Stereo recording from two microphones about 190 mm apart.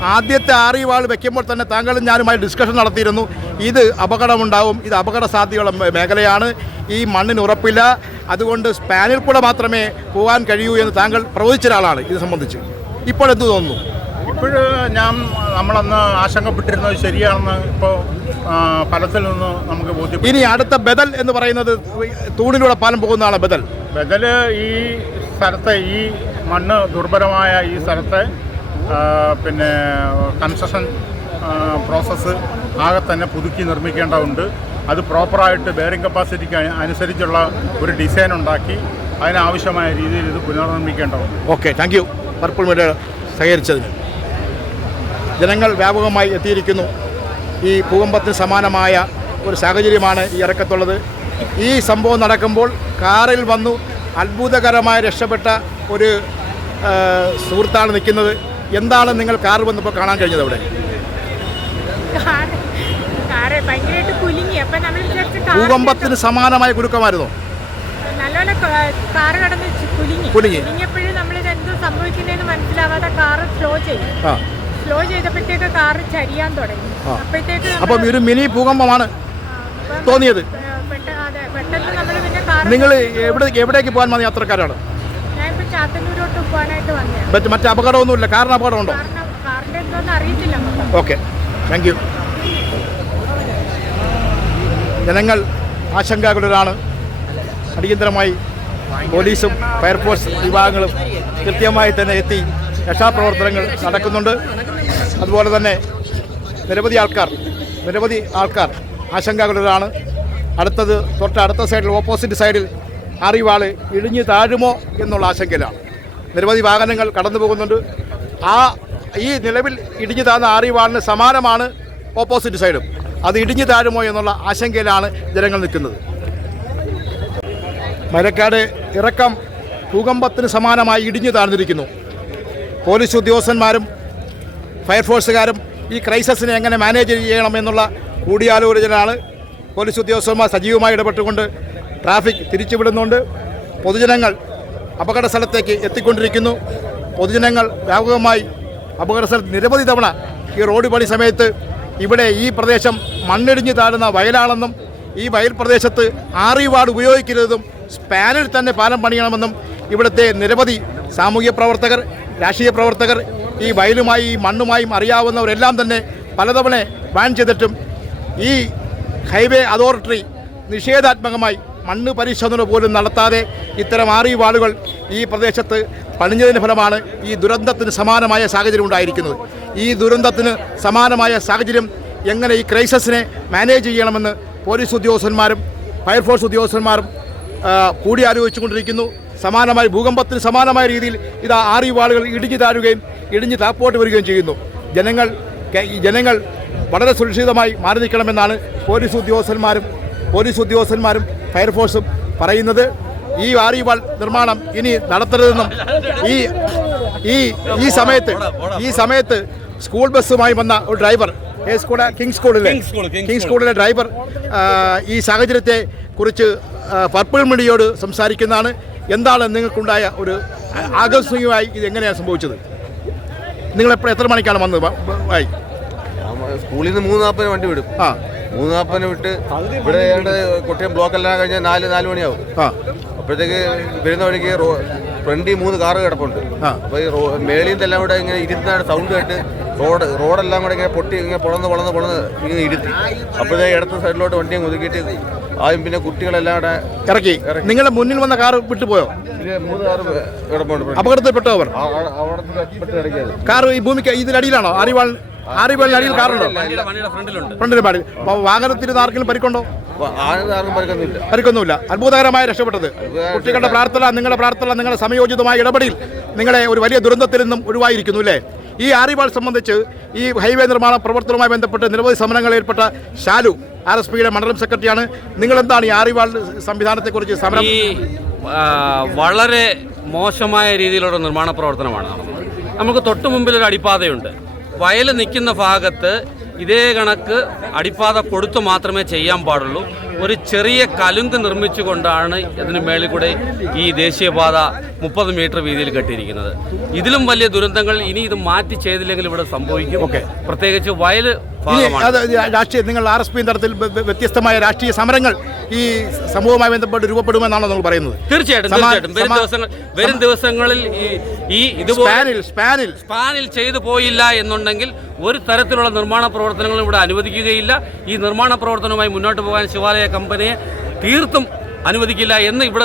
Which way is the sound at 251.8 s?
5° right (ahead or behind).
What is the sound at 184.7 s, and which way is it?
A man's voice, 5° left (ahead or behind).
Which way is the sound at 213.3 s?
5° left (ahead or behind).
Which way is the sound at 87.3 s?
5° left (ahead or behind).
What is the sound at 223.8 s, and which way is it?
Speech, 5° left (ahead or behind).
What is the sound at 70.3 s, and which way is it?
Speech, centre (ahead or behind).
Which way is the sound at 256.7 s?
10° right (ahead or behind).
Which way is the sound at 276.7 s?
5° left (ahead or behind).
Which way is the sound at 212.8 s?
40° right (ahead or behind).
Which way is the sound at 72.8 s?
5° right (ahead or behind).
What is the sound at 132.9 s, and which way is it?
Speech, centre (ahead or behind).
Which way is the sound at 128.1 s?
Centre (ahead or behind).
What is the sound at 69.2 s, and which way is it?
Vehicle, centre (ahead or behind).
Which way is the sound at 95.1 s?
Centre (ahead or behind).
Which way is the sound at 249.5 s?
10° right (ahead or behind).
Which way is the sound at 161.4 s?
5° left (ahead or behind).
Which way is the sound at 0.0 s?
Centre (ahead or behind).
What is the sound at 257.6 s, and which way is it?
A man's voice, 5° left (ahead or behind).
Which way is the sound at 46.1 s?
5° left (ahead or behind).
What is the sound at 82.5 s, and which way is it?
Speech, centre (ahead or behind).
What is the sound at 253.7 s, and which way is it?
A man's voice, 5° left (ahead or behind).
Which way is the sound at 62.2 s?
Centre (ahead or behind).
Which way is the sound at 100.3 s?
25° left (ahead or behind).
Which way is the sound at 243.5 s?
5° left (ahead or behind).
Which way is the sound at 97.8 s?
5° left (ahead or behind).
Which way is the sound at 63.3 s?
5° right (ahead or behind).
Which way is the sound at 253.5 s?
Centre (ahead or behind).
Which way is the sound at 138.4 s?
Centre (ahead or behind).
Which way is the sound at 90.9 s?
5° left (ahead or behind).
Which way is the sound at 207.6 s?
5° left (ahead or behind).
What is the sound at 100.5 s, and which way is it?
Speech, 10° left (ahead or behind).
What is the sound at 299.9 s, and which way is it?
A man's voice, 10° right (ahead or behind).